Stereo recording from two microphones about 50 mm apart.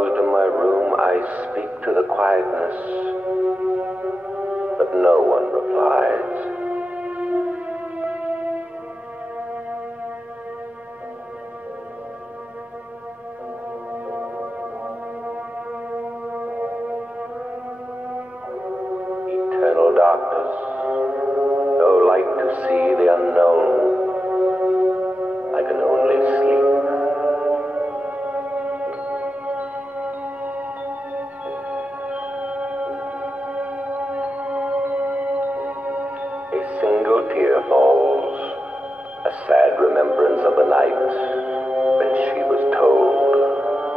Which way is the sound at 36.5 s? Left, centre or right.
Right.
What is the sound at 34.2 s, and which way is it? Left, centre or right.
Music, right.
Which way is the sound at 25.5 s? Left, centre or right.
Right.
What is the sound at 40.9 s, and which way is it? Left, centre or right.
Music, right.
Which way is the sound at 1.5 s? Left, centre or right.
Right.